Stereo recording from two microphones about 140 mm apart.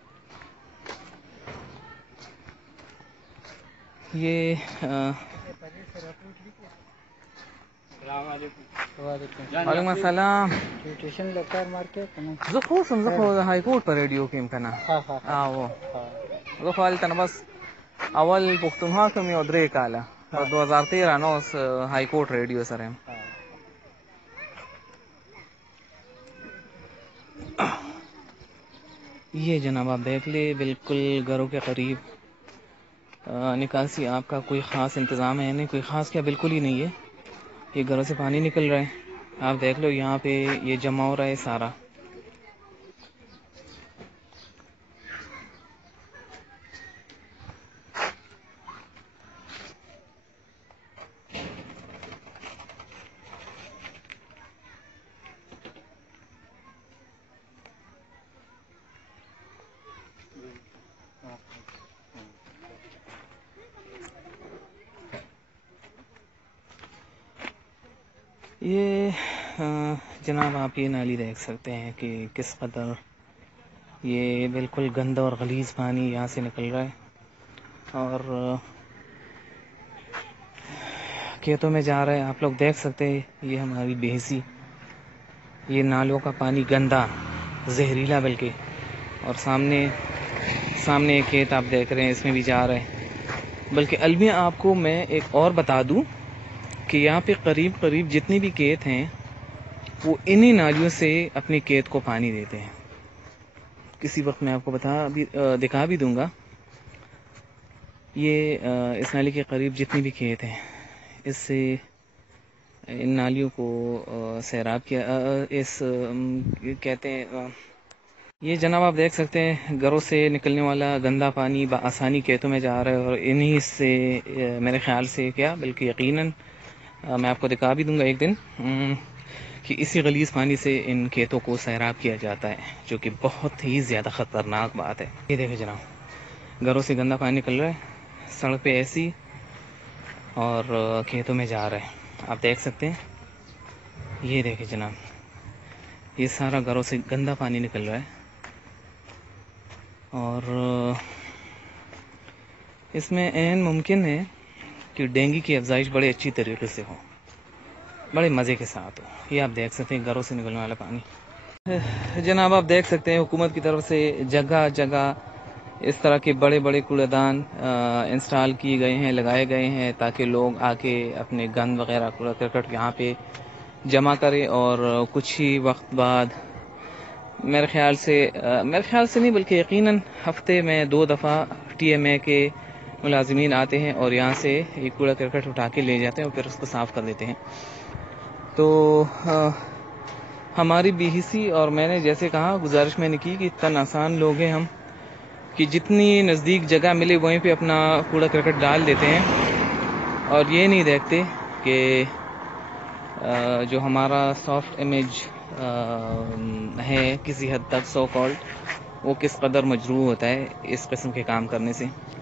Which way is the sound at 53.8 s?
60° right (ahead or behind).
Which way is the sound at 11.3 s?
20° left (ahead or behind).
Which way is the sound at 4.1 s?
Centre (ahead or behind).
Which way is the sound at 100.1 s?
Centre (ahead or behind).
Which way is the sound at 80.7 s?
5° right (ahead or behind).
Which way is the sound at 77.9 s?
Centre (ahead or behind).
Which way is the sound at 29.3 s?
Centre (ahead or behind).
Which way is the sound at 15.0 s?
35° right (ahead or behind).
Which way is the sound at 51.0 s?
70° right (ahead or behind).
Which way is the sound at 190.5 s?
Centre (ahead or behind).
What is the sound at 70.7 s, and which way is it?
Speech, centre (ahead or behind).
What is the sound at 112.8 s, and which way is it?
Speech, 5° right (ahead or behind).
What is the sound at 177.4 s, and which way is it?
Speech, 5° left (ahead or behind).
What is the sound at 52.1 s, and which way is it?
Printer, 65° right (ahead or behind).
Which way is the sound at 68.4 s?
Centre (ahead or behind).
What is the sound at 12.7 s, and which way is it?
Speech, 20° right (ahead or behind).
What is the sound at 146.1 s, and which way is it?
Speech, 5° right (ahead or behind).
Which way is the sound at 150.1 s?
Centre (ahead or behind).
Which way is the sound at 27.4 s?
Centre (ahead or behind).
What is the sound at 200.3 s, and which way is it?
Speech, centre (ahead or behind).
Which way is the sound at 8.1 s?
55° left (ahead or behind).